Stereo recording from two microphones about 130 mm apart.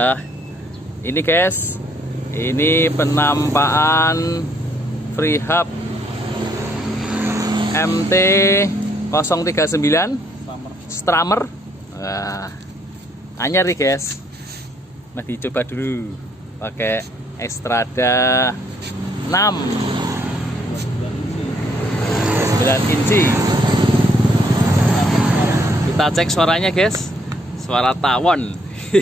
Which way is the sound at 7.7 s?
20° left (ahead or behind).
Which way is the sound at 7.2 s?
25° right (ahead or behind).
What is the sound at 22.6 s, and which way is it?
Speech, 20° left (ahead or behind).